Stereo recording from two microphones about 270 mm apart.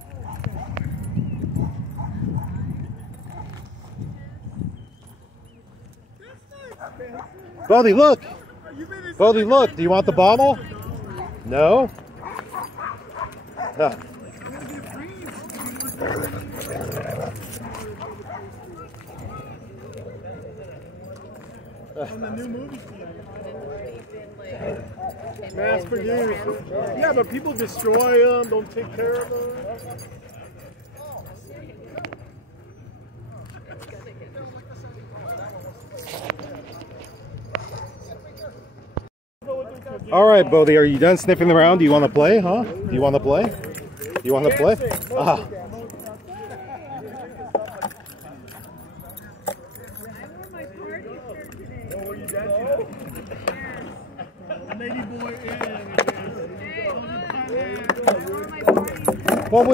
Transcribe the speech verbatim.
Bodie, look! Bodie, look! Do you want the bottle? No? Huh. On the new movie theater. Mass produced. Yeah, but people destroy them, don't take care of them. All right, Bodie, are you done sniffing around? Do you want to play, huh? Do you want to play? Do you want to play? Ah. Lady boy in.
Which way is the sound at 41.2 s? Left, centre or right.
Centre.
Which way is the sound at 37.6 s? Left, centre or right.
Left.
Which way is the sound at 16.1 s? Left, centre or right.
Left.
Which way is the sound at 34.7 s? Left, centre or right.
Left.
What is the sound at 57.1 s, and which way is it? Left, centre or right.
Run, left.